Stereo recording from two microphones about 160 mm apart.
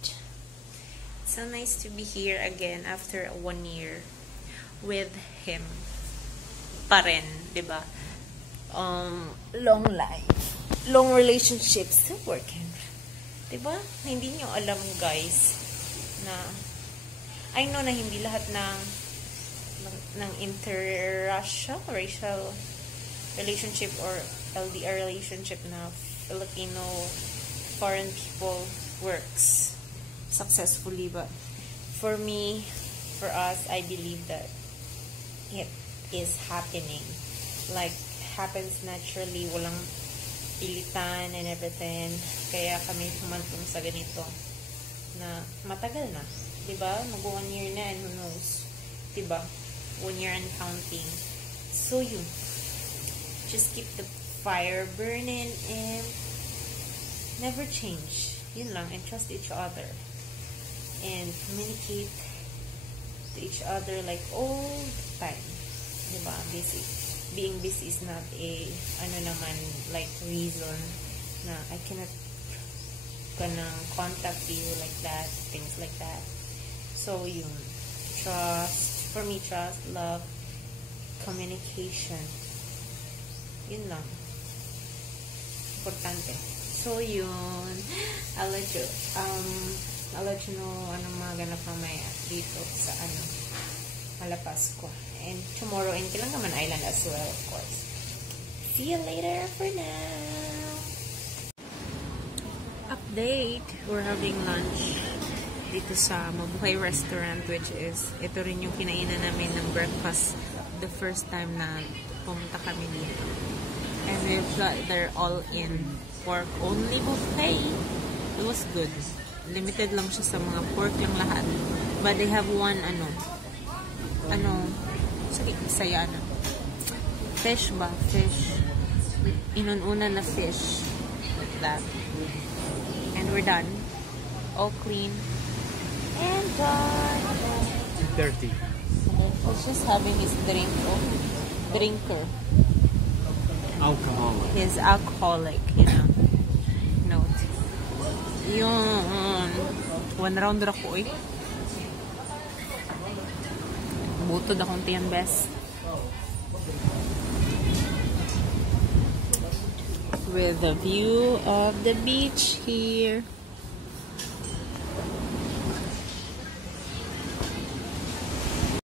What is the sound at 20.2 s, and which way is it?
A woman's voice, centre (ahead or behind).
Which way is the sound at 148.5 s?
15° right (ahead or behind).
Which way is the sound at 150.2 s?
15° right (ahead or behind).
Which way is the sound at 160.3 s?
25° right (ahead or behind).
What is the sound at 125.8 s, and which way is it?
Speech, 15° right (ahead or behind).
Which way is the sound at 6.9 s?
10° right (ahead or behind).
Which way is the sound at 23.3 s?
Centre (ahead or behind).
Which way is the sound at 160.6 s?
35° right (ahead or behind).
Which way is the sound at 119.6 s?
20° right (ahead or behind).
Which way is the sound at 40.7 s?
5° right (ahead or behind).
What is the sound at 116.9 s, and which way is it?
Speech, 20° right (ahead or behind).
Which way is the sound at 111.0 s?
20° right (ahead or behind).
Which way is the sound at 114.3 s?
20° right (ahead or behind).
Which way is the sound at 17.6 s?
Centre (ahead or behind).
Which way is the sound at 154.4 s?
15° right (ahead or behind).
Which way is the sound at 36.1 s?
Centre (ahead or behind).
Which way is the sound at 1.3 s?
15° right (ahead or behind).